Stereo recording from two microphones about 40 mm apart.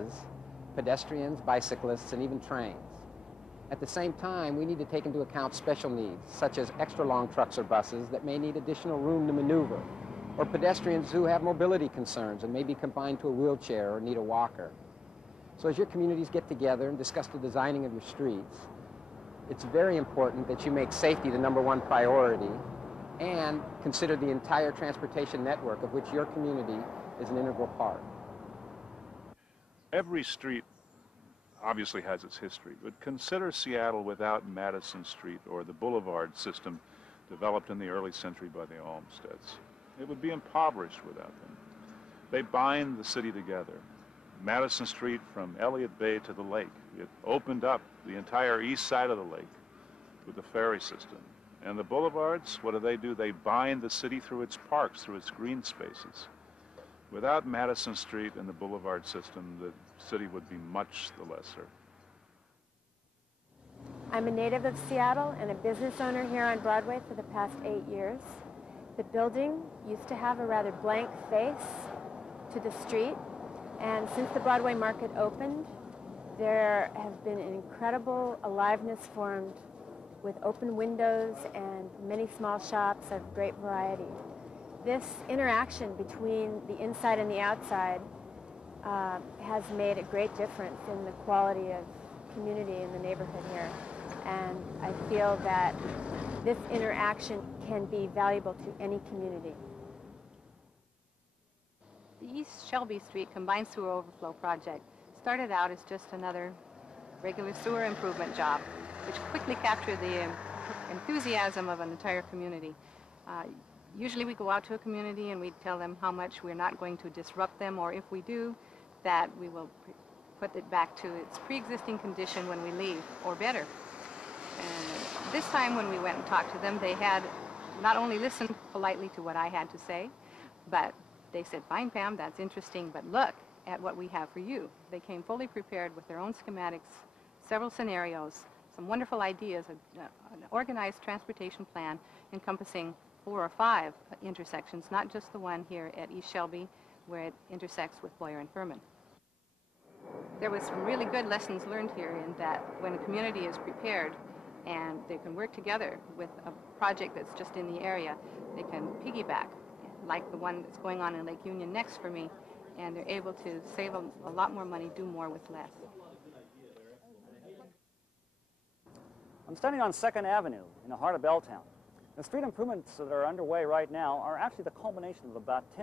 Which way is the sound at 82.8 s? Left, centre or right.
Centre.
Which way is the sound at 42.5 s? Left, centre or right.
Right.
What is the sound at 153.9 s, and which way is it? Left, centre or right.
Speech, right.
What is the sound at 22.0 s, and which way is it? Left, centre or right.
Speech, centre.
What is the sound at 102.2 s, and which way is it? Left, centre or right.
Speech, right.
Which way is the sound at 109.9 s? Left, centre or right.
Right.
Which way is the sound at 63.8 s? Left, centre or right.
Right.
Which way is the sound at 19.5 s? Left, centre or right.
Right.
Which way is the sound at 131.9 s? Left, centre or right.
Right.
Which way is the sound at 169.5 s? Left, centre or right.
Right.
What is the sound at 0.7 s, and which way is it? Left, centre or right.
Speech, right.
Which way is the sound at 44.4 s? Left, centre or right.
Right.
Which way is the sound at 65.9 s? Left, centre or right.
Right.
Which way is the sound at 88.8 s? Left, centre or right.
Right.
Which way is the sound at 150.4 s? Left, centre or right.
Right.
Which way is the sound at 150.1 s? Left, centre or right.
Centre.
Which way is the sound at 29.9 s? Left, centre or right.
Right.